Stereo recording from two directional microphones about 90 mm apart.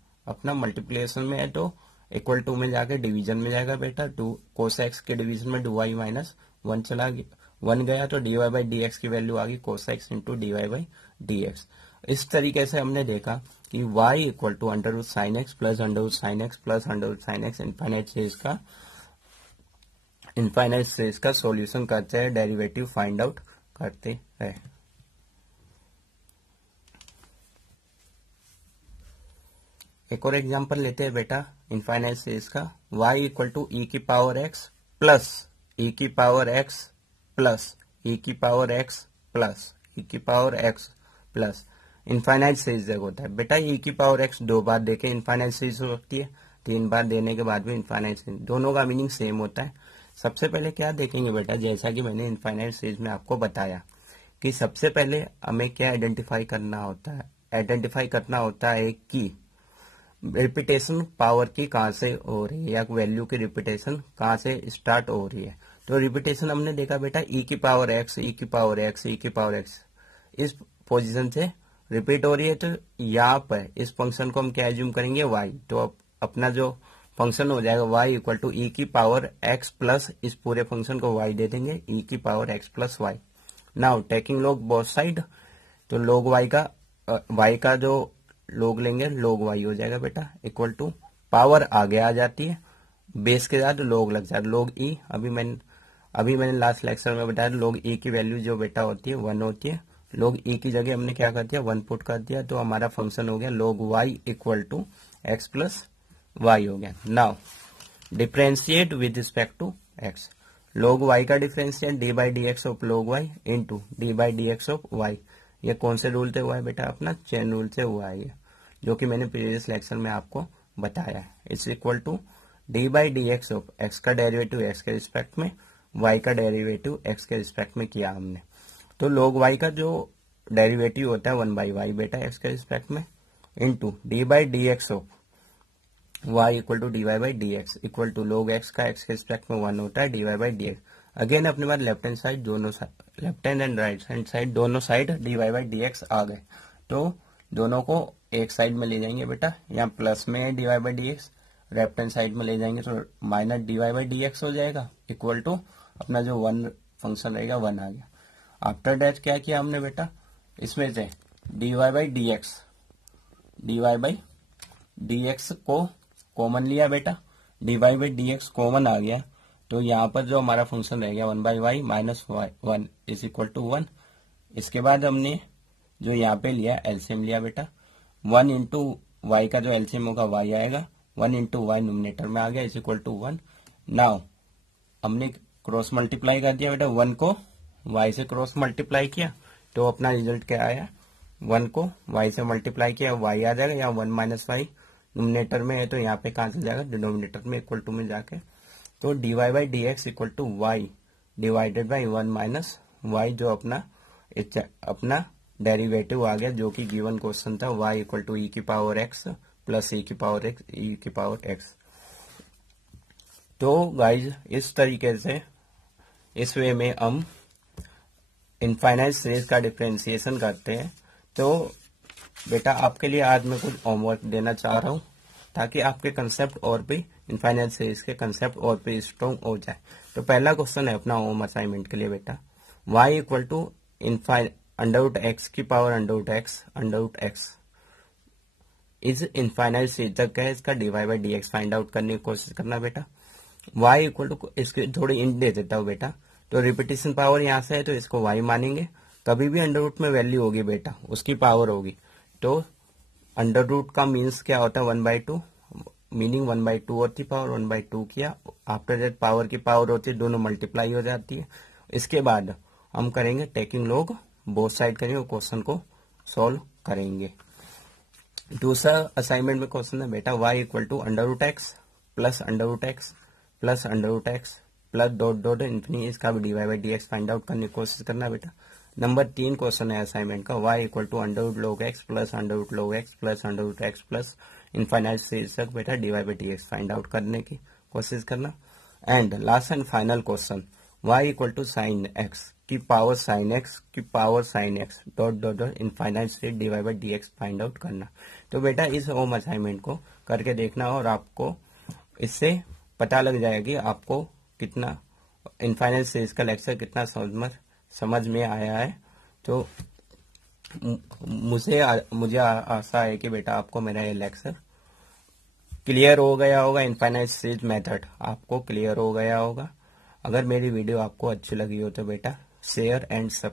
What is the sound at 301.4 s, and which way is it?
Speech, 25° right (ahead or behind).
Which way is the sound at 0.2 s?
45° right (ahead or behind).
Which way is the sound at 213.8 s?
20° right (ahead or behind).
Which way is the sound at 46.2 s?
35° right (ahead or behind).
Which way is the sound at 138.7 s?
35° right (ahead or behind).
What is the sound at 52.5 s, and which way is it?
Speech, 25° right (ahead or behind).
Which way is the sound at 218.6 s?
30° right (ahead or behind).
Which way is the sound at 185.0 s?
75° right (ahead or behind).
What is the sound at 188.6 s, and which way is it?
Speech, centre (ahead or behind).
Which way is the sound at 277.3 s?
35° right (ahead or behind).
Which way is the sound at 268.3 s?
35° right (ahead or behind).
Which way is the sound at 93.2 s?
30° right (ahead or behind).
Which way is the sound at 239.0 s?
25° right (ahead or behind).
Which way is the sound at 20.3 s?
25° right (ahead or behind).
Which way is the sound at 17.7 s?
70° right (ahead or behind).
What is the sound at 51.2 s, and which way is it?
Speech, 75° right (ahead or behind).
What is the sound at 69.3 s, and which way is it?
Speech, 35° right (ahead or behind).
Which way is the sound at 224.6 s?
50° right (ahead or behind).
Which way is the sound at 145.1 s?
25° right (ahead or behind).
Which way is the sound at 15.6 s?
70° right (ahead or behind).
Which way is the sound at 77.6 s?
35° right (ahead or behind).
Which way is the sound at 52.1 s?
40° right (ahead or behind).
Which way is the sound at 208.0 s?
35° right (ahead or behind).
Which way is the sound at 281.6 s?
30° right (ahead or behind).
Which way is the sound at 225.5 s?
30° right (ahead or behind).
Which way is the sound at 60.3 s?
35° right (ahead or behind).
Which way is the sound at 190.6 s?
20° right (ahead or behind).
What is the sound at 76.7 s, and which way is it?
Speech, 15° right (ahead or behind).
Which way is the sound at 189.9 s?
35° right (ahead or behind).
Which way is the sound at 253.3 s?
35° right (ahead or behind).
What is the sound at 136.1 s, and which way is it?
Speech, 35° right (ahead or behind).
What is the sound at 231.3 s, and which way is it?
Speech, 30° right (ahead or behind).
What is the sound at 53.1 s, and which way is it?
Speech, 40° right (ahead or behind).